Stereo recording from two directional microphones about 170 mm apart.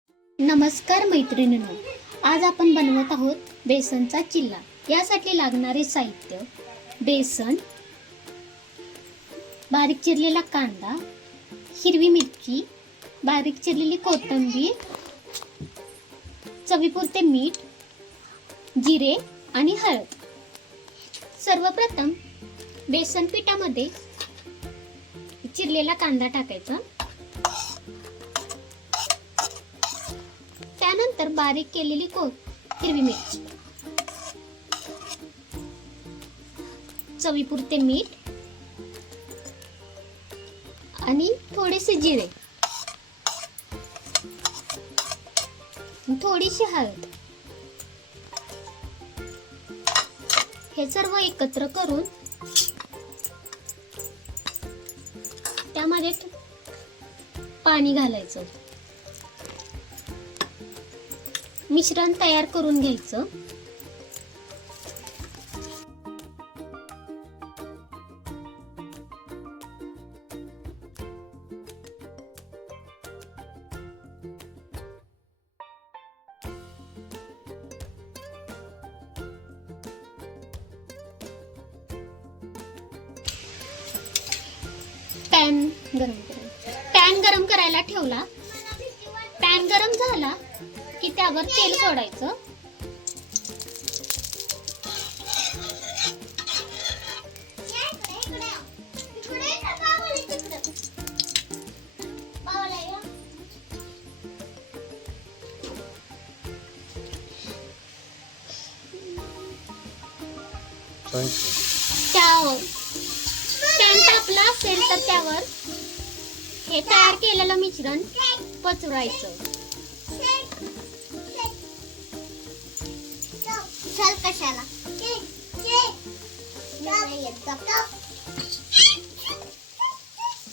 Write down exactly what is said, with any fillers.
नमस्कार मैत्रिणींनो, आज आपण बनवत आहोत बेसनचा चिल्ला। यासाठी लागणारे साहित्य: बेसन, बारीक चिरलेला कांदा, हिरवी मिरची, बारीक चिरलेली कोथिंबीर, चवीपुरते मीठ, जिरे आणि हळद। सर्वप्रथम बेसन पिठामध्ये चिरलेला कांदा टाकायचा, त्यानंतर बारीक केलेली हिरवी मिरची, चवीपुरते मीठ आणि थोडेसे जिरे, थोडीशी हळद, हे सर्व एकत्र करून त्यामध्ये पाणी घालायचं, मिश्रण तयार करून घ्यायचं। पॅन गरम करायचा, पॅन गरम करायला ठेवला। पॅन गरम झाला की त्यावर तेल सोडायचं, त्या पॅन तापला असेल तर त्यावर हे तयार केलेलं मिश्रण पसरवायचं। चल कशाला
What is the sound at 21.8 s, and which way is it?
Music, 50° right (ahead or behind).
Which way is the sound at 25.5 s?
50° right (ahead or behind).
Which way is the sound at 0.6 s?
50° right (ahead or behind).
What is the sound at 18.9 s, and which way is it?
Speech, 35° right (ahead or behind).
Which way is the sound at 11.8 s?
40° right (ahead or behind).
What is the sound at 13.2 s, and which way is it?
A woman's voice, 40° right (ahead or behind).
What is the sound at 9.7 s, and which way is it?
A woman's voice, 35° right (ahead or behind).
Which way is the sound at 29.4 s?
5° left (ahead or behind).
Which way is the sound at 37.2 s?
40° right (ahead or behind).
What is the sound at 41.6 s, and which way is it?
A woman's voice, 45° right (ahead or behind).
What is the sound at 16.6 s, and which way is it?
A woman's voice, 40° right (ahead or behind).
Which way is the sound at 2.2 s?
40° right (ahead or behind).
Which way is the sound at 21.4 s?
45° right (ahead or behind).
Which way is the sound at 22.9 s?
60° right (ahead or behind).